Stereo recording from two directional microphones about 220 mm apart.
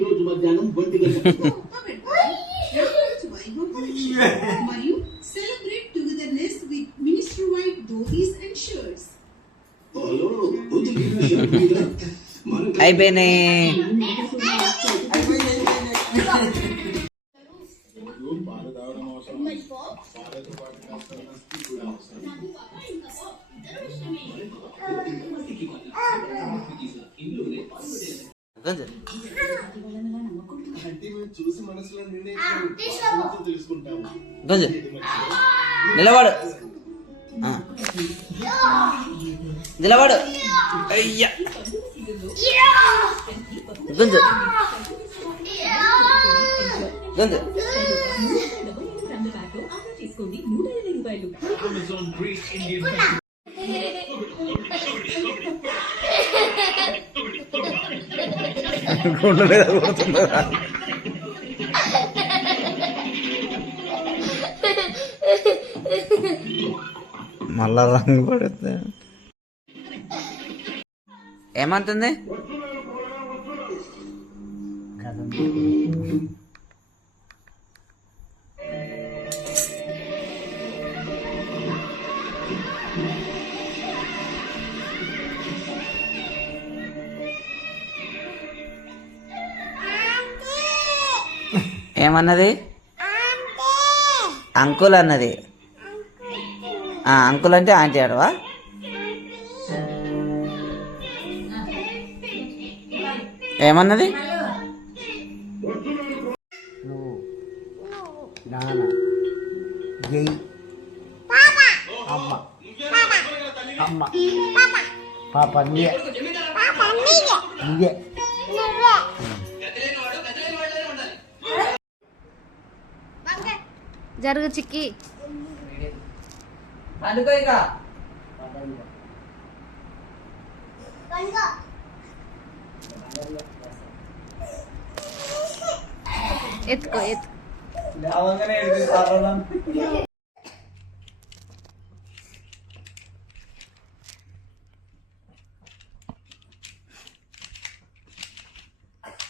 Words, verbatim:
రోజు మధ్యాహ్నం ఒంటి గంటకు మరియు celebrate togetherness with minister white dhotis and shirts. అయిపోయినాయి. పాలు తాగడం అవసరం, పాలతో పాటు కూడా అవసరం. చూసి మనసులో తెలుసుకుంటాము. నిలబడు నిలబడు అయ్యా గంజ గంజ గుండె మీద కొడుతుందా? మళ్ళా రంగు పడుతుంది. ఏమంటుంది? ఏమన్నది? అంకుల్ అన్నది. అంకుల్ అంటే ఆంటీ ఆడవా? ఏమన్నది? నాన్న జై అమ్మ అమ్మ పాప నీయే నీయే. జరుగు చిక్కి అనుకో ఇక ఎత్తుకో ఎత్తు.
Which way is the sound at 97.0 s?
10° left (ahead or behind).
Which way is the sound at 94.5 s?
15° left (ahead or behind).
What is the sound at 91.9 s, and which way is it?
Speech, 15° left (ahead or behind).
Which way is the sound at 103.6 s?
5° left (ahead or behind).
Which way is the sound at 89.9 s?
10° right (ahead or behind).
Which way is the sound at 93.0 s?
10° right (ahead or behind).